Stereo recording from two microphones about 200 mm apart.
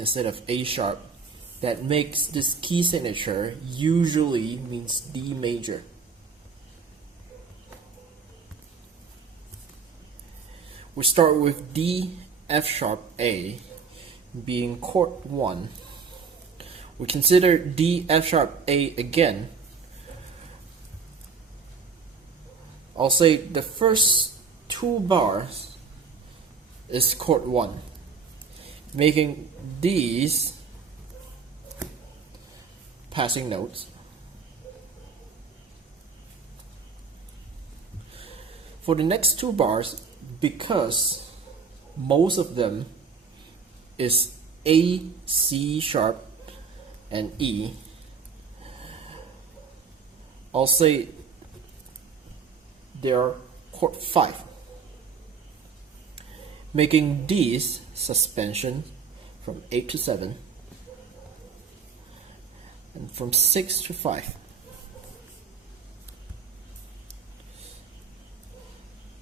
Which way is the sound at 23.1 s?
25° right (ahead or behind).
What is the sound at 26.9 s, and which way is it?
Speech, 30° right (ahead or behind).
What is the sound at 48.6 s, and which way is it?
Snort, 30° right (ahead or behind).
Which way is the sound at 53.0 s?
20° right (ahead or behind).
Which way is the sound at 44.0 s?
30° right (ahead or behind).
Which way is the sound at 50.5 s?
30° right (ahead or behind).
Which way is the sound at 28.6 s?
30° right (ahead or behind).